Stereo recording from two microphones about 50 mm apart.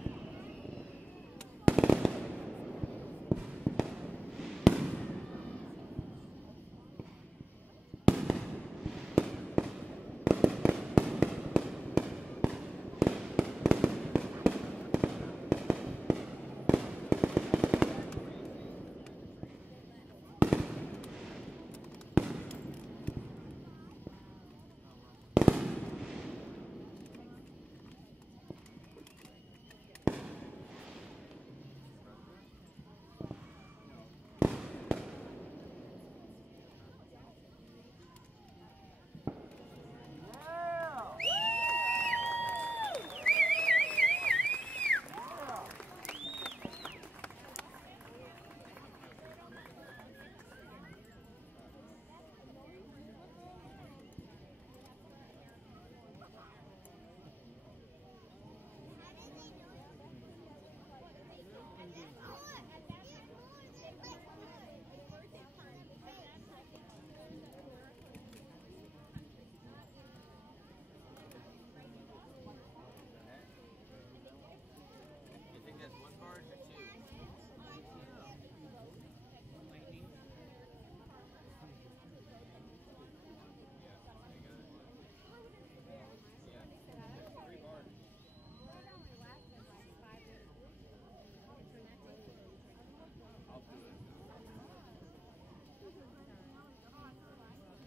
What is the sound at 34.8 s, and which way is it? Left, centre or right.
Fireworks, centre.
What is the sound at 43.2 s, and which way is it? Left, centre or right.
Music, centre.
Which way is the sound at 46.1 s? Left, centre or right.
Centre.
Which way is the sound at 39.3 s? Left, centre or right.
Right.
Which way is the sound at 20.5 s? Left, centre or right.
Centre.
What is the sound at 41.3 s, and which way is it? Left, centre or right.
Cheering, left.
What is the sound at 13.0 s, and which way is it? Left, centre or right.
Fireworks, centre.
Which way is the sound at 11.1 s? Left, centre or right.
Centre.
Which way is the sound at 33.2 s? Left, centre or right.
Right.